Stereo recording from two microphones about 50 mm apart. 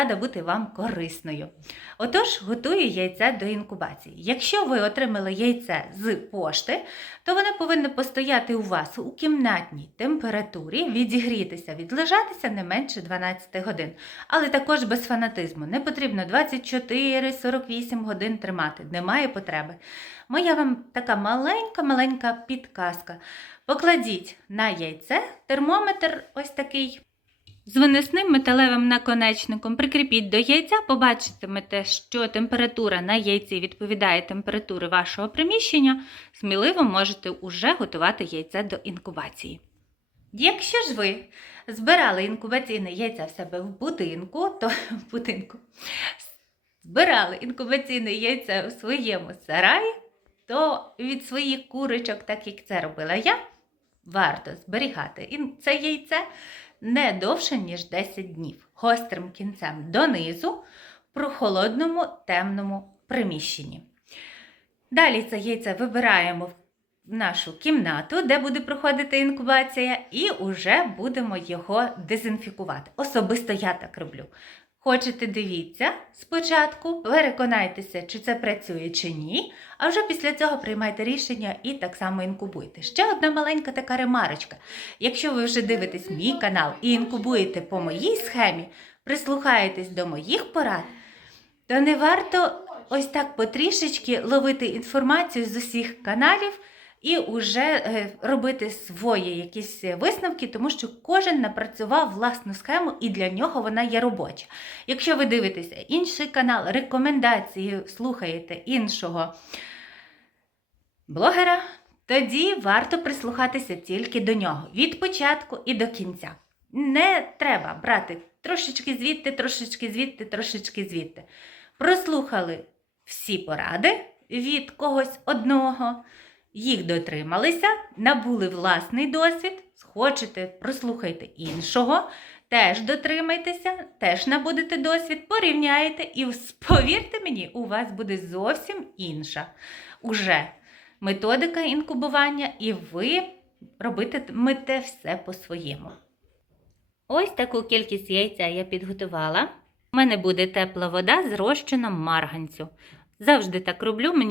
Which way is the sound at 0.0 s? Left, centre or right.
Right.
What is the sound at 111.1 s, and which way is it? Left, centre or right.
Speech, right.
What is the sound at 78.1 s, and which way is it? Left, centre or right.
Speech, right.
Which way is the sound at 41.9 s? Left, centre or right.
Right.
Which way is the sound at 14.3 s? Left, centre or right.
Right.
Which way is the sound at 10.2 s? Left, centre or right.
Right.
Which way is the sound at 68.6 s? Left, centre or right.
Right.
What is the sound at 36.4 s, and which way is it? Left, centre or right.
A woman's voice, right.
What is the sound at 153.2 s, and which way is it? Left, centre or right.
Speech, right.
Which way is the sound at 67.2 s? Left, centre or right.
Right.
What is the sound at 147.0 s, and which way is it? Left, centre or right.
A woman's voice, left.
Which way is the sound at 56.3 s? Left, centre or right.
Right.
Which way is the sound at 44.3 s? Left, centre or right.
Right.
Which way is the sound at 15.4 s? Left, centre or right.
Right.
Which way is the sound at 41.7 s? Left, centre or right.
Right.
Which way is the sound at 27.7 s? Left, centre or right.
Centre.